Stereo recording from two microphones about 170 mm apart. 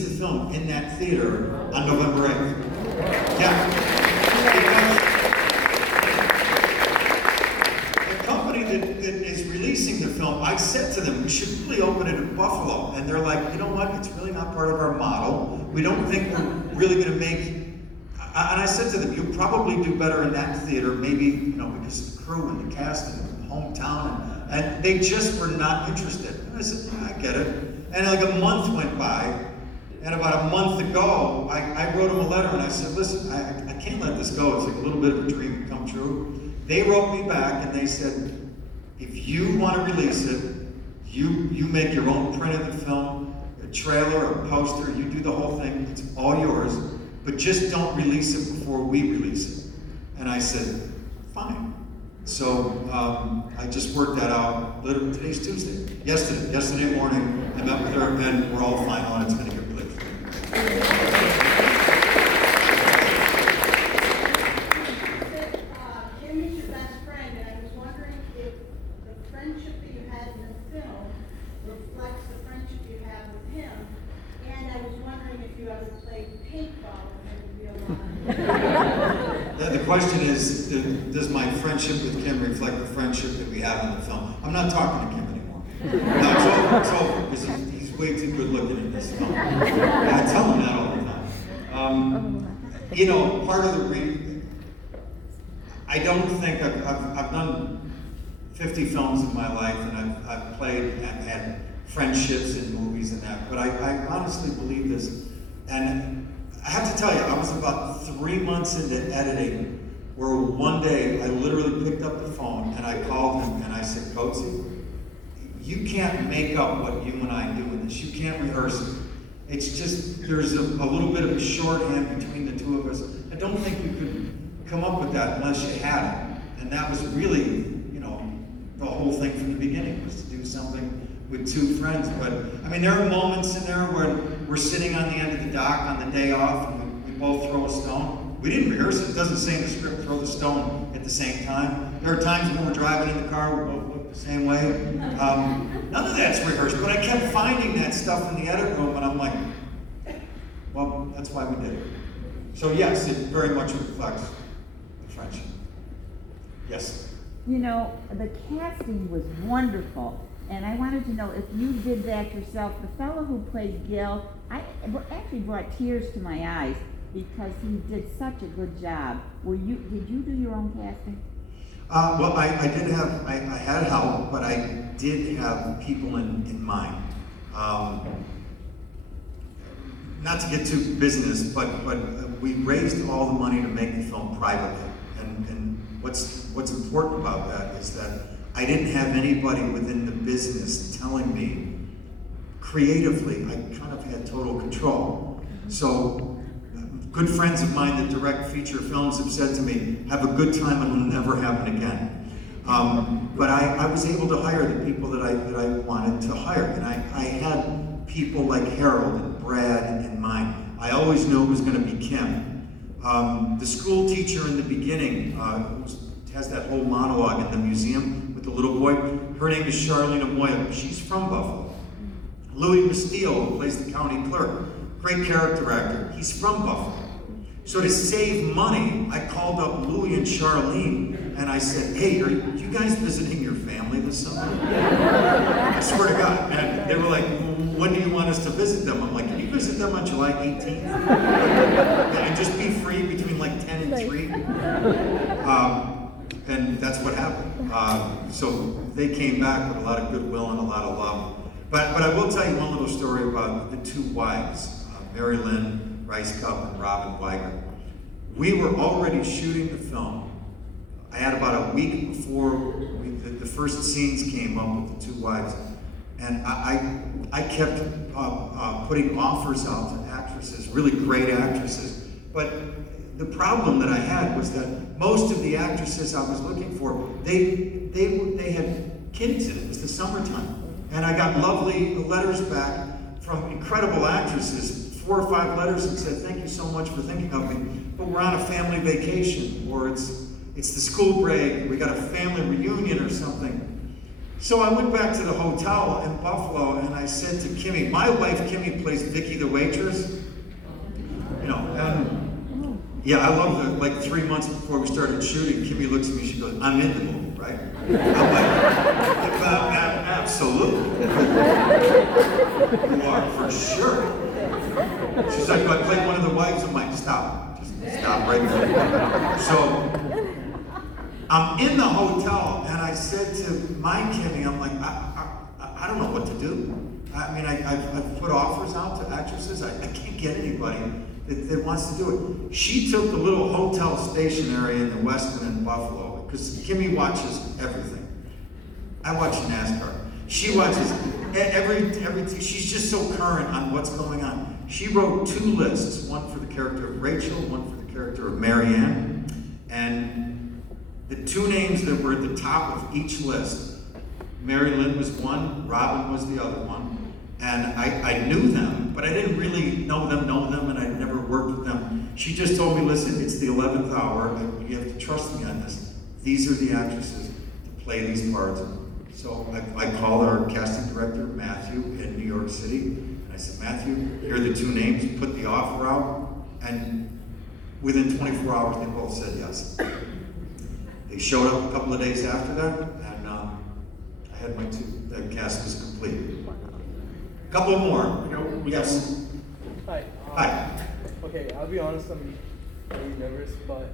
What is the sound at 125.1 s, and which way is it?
A man's voice, 45° right (ahead or behind).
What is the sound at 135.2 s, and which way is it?
A man's voice, 45° right (ahead or behind).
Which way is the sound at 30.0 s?
45° right (ahead or behind).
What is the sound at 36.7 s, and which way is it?
A man's voice, 50° right (ahead or behind).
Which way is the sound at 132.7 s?
45° right (ahead or behind).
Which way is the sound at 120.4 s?
45° right (ahead or behind).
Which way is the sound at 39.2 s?
45° right (ahead or behind).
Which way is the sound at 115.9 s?
45° right (ahead or behind).